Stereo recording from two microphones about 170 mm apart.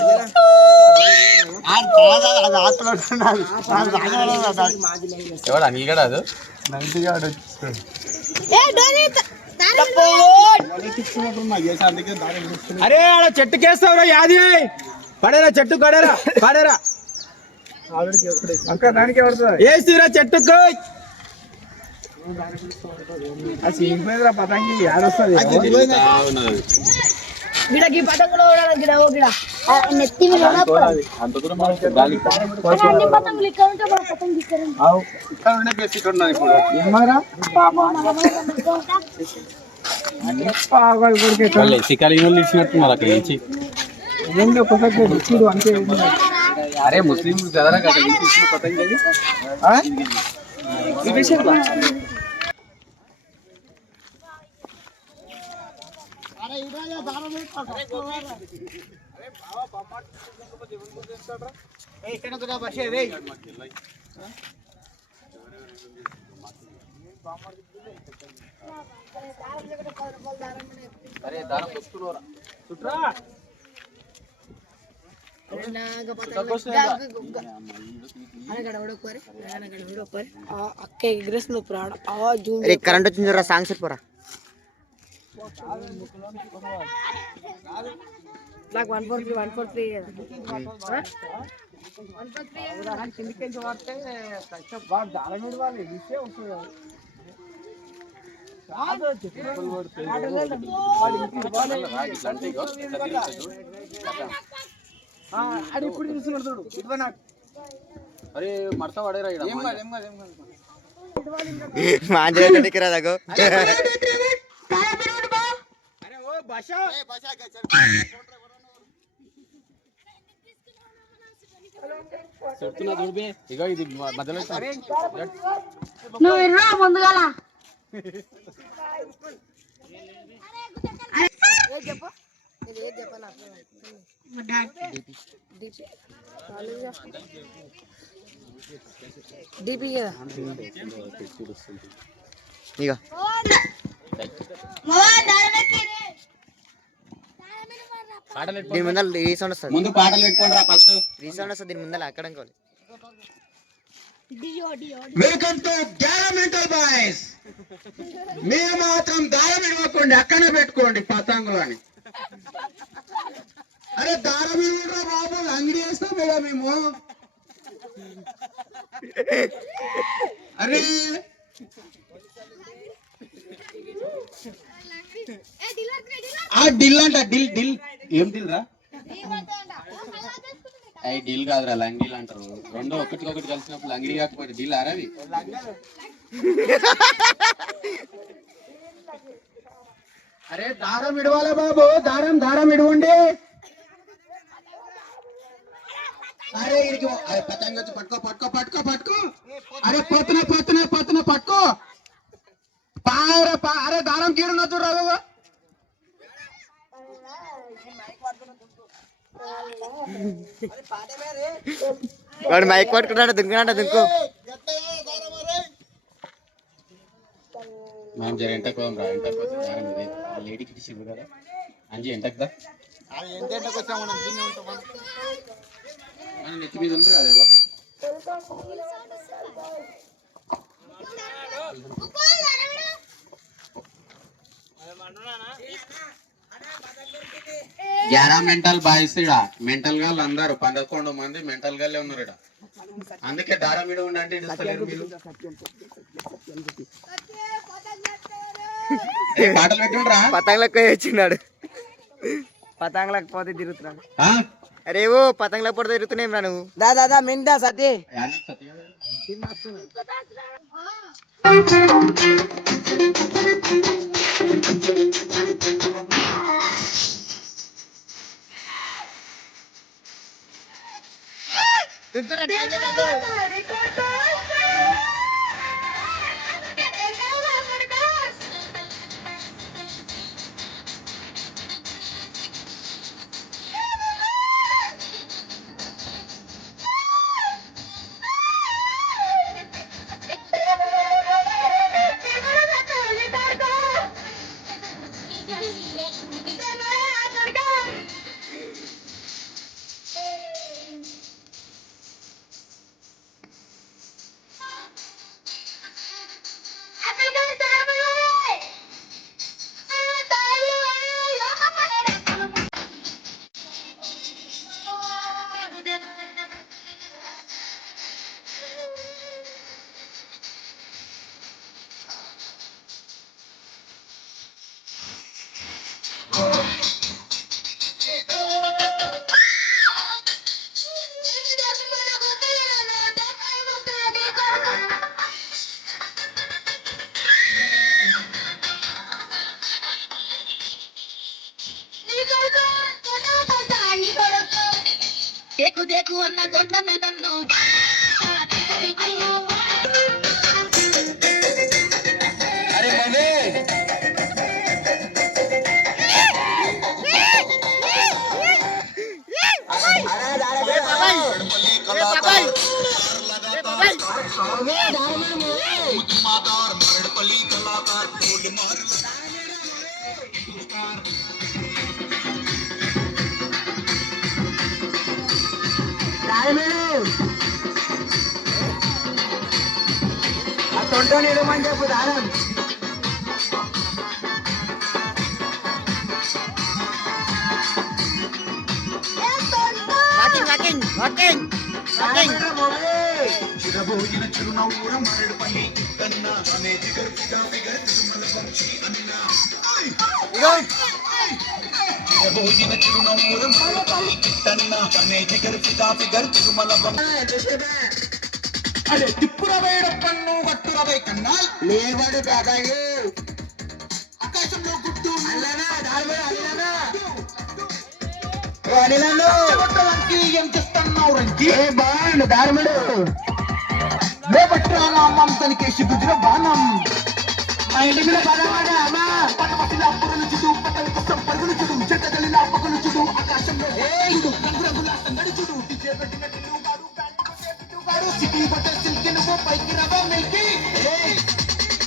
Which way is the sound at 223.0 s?
10° right (ahead or behind).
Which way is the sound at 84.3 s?
20° right (ahead or behind).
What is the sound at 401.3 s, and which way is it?
Speech, 65° left (ahead or behind).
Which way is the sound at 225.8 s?
90° left.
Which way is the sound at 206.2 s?
70° right (ahead or behind).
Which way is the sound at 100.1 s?
40° left (ahead or behind).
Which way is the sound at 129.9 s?
30° left (ahead or behind).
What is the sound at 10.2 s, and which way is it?
A child's voice, 40° left (ahead or behind).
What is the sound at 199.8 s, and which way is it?
Speech, 50° left (ahead or behind).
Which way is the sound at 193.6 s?
90° left.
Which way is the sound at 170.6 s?
60° left (ahead or behind).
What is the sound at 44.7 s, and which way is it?
Speech, 75° right (ahead or behind).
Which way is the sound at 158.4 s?
90° left.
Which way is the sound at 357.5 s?
30° right (ahead or behind).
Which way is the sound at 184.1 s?
45° left (ahead or behind).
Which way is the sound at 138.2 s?
45° right (ahead or behind).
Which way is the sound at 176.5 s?
45° left (ahead or behind).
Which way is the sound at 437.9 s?
50° left (ahead or behind).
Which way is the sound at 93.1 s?
20° left (ahead or behind).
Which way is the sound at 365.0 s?
15° left (ahead or behind).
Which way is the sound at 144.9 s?
60° left (ahead or behind).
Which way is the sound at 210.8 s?
30° right (ahead or behind).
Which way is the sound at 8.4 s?
35° left (ahead or behind).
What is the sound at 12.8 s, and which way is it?
A man's voice, 45° left (ahead or behind).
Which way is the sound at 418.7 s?
85° left.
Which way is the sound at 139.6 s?
20° right (ahead or behind).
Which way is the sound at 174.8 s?
85° left.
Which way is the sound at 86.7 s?
45° left (ahead or behind).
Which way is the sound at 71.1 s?
5° right (ahead or behind).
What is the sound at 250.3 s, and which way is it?
Speech, 5° right (ahead or behind).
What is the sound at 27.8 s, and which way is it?
Speech, 85° left.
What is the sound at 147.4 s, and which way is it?
Child singing, 50° right (ahead or behind).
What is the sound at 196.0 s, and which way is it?
A man's voice, 85° left.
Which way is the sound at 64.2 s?
40° left (ahead or behind).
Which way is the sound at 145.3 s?
40° left (ahead or behind).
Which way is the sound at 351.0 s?
70° right (ahead or behind).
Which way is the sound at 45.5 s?
40° left (ahead or behind).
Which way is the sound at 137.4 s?
45° right (ahead or behind).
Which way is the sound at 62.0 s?
5° right (ahead or behind).